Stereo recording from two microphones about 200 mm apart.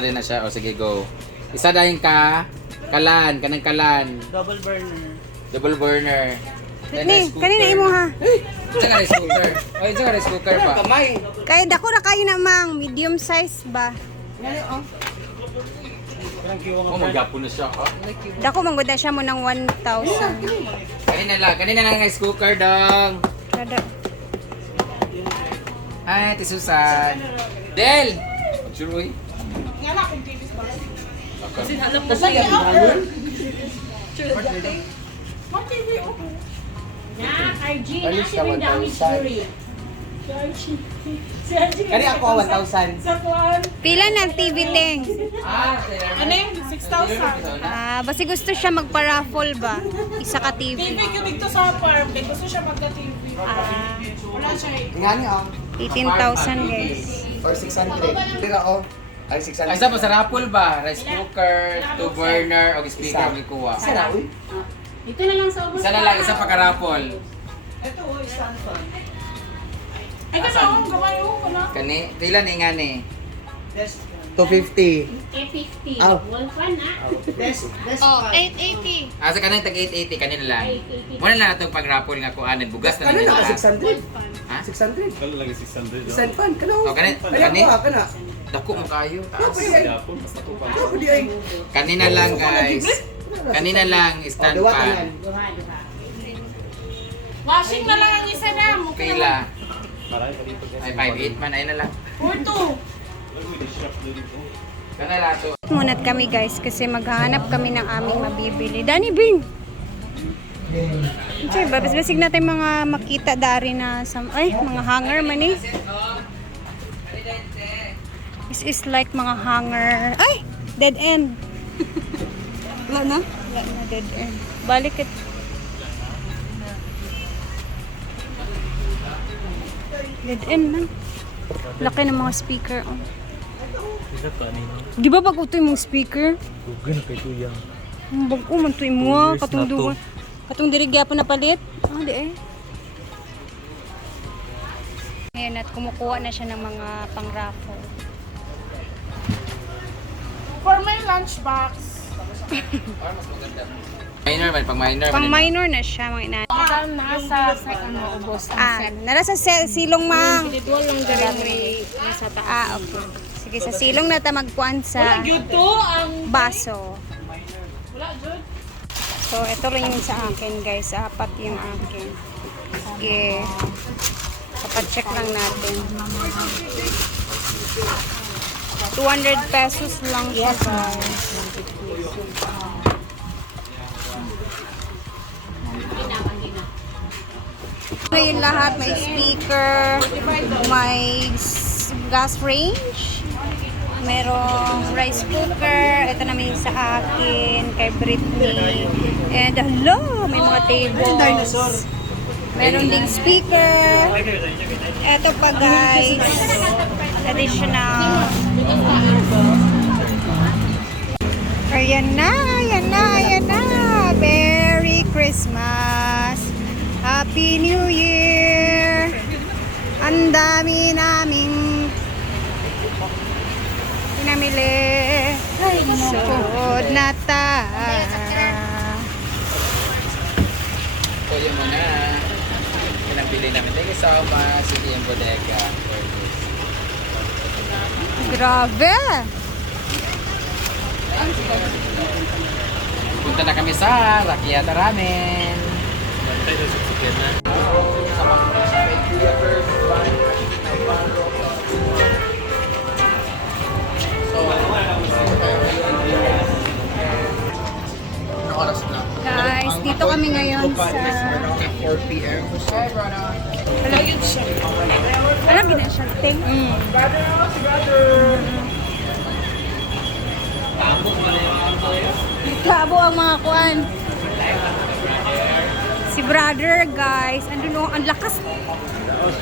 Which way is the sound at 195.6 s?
5° left (ahead or behind).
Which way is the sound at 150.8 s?
10° right (ahead or behind).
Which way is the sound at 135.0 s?
25° left (ahead or behind).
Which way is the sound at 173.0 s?
10° left (ahead or behind).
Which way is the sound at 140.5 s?
25° left (ahead or behind).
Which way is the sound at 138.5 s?
10° left (ahead or behind).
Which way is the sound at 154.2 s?
Centre (ahead or behind).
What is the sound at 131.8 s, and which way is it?
Speech, 15° left (ahead or behind).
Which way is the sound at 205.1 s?
35° left (ahead or behind).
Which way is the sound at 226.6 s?
Centre (ahead or behind).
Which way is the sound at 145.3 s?
5° left (ahead or behind).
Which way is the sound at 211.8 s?
5° left (ahead or behind).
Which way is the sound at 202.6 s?
25° left (ahead or behind).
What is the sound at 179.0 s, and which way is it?
Speech, 10° left (ahead or behind).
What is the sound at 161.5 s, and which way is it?
Speech, 50° left (ahead or behind).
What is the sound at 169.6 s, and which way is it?
Speech, 10° left (ahead or behind).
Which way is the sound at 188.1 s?
10° left (ahead or behind).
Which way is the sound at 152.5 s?
5° left (ahead or behind).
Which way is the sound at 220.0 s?
10° left (ahead or behind).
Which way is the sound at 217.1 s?
5° left (ahead or behind).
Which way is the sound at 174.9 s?
10° left (ahead or behind).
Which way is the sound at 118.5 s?
10° left (ahead or behind).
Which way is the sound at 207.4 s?
5° left (ahead or behind).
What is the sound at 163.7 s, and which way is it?
Speech, 15° left (ahead or behind).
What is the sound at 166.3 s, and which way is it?
Speech, 15° left (ahead or behind).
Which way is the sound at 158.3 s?
15° left (ahead or behind).